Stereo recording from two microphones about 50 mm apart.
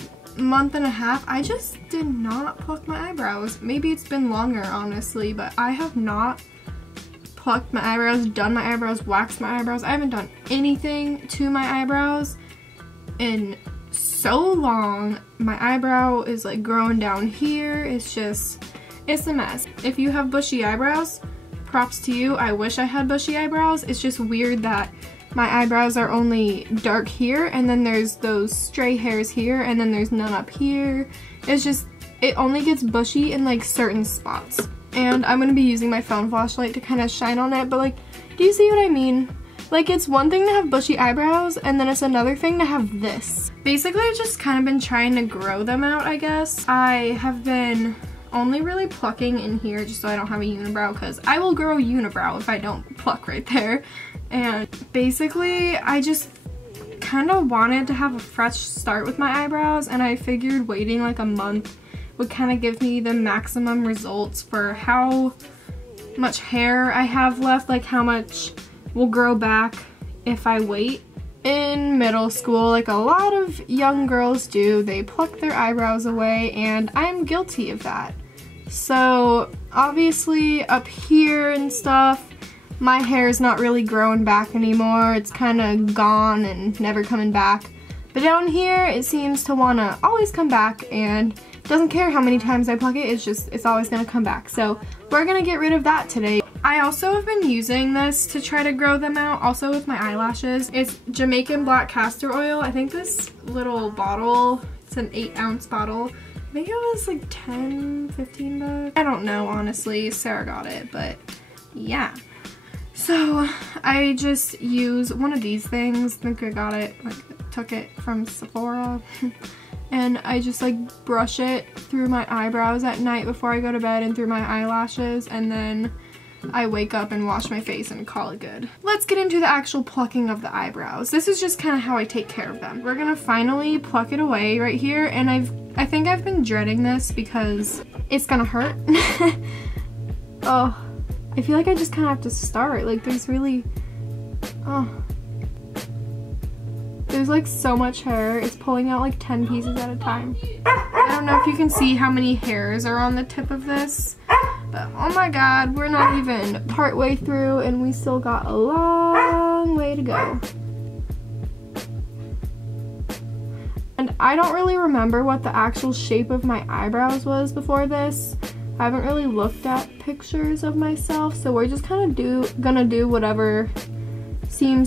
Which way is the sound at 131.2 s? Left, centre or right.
Centre.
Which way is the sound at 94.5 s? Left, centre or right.
Centre.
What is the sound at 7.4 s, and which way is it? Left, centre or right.
A woman's voice, centre.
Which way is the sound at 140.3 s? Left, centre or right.
Centre.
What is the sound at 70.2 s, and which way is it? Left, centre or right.
Speech, centre.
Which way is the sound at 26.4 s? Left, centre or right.
Centre.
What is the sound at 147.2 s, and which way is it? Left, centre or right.
A woman's voice, centre.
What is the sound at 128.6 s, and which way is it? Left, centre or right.
Speech, centre.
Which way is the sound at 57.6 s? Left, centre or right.
Centre.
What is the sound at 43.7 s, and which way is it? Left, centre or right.
A woman's voice, centre.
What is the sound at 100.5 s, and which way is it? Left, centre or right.
Speech, centre.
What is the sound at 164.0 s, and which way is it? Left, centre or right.
A woman's voice, centre.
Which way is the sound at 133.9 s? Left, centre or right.
Centre.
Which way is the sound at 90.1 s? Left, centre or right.
Centre.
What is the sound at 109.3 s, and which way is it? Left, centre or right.
Speech, centre.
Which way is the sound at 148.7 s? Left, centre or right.
Centre.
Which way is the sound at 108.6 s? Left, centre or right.
Centre.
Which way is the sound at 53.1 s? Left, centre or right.
Centre.